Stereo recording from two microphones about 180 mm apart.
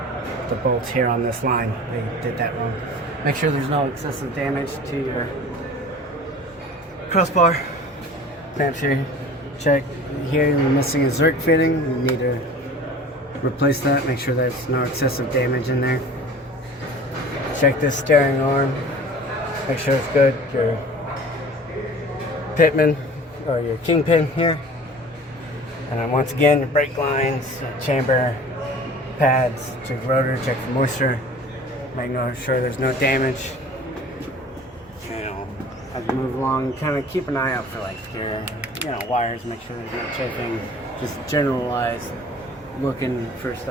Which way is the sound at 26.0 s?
45° left (ahead or behind).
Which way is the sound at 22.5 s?
50° left (ahead or behind).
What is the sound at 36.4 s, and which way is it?
Speech, 15° left (ahead or behind).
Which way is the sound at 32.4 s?
55° left (ahead or behind).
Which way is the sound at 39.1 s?
40° left (ahead or behind).